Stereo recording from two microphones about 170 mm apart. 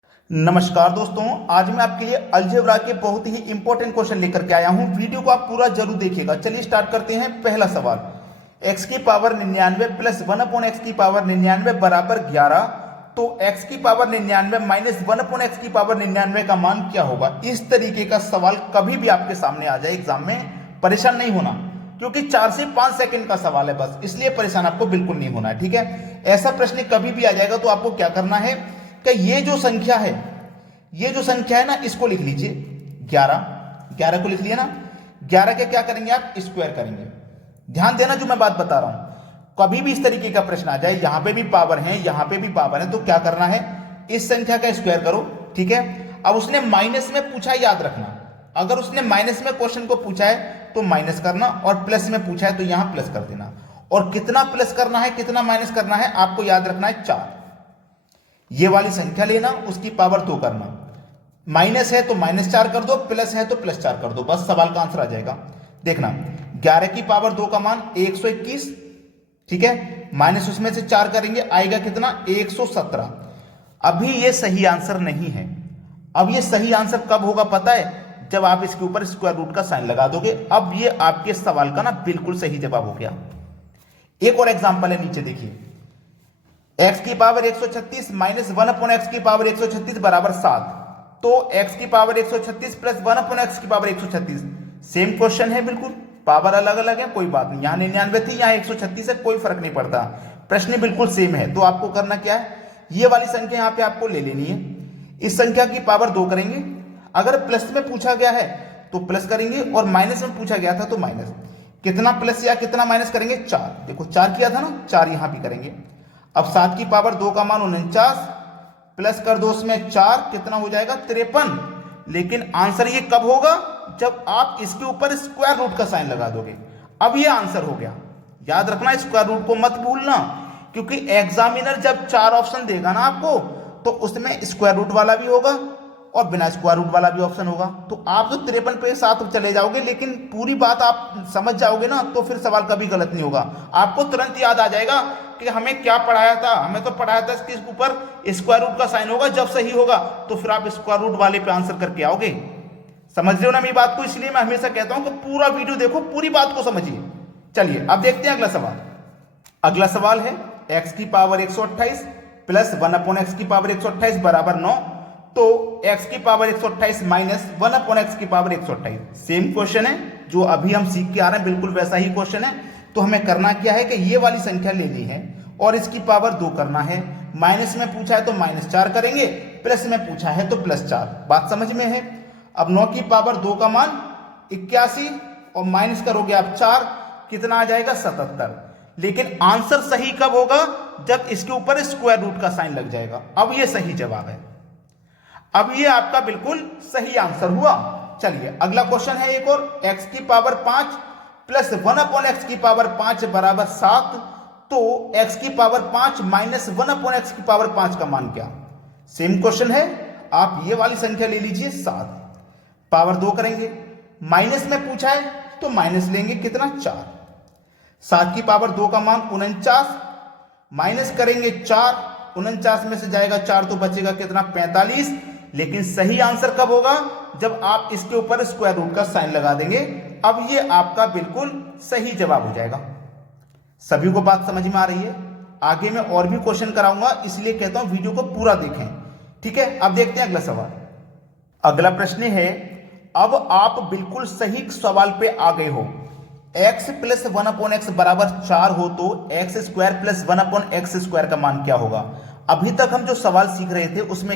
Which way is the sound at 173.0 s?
25° right (ahead or behind).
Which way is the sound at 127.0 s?
10° right (ahead or behind).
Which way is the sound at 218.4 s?
25° right (ahead or behind).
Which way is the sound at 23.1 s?
25° right (ahead or behind).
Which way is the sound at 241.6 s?
15° right (ahead or behind).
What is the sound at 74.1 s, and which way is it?
Speech, 10° right (ahead or behind).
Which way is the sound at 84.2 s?
20° right (ahead or behind).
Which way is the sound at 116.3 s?
25° right (ahead or behind).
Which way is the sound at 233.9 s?
20° right (ahead or behind).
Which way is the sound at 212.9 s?
20° right (ahead or behind).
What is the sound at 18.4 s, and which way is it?
A man's voice, 20° right (ahead or behind).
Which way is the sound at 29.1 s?
65° right (ahead or behind).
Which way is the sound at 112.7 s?
20° right (ahead or behind).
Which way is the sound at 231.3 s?
15° right (ahead or behind).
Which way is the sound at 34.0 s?
25° right (ahead or behind).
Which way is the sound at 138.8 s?
20° right (ahead or behind).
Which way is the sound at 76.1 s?
20° right (ahead or behind).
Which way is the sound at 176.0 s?
25° right (ahead or behind).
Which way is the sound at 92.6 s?
10° right (ahead or behind).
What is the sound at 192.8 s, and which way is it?
A man's voice, 20° right (ahead or behind).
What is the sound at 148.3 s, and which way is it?
A man's voice, centre (ahead or behind).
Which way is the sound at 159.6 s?
10° right (ahead or behind).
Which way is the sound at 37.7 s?
25° right (ahead or behind).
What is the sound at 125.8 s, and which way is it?
A man's voice, 20° right (ahead or behind).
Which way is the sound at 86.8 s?
20° right (ahead or behind).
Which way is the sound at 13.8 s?
15° right (ahead or behind).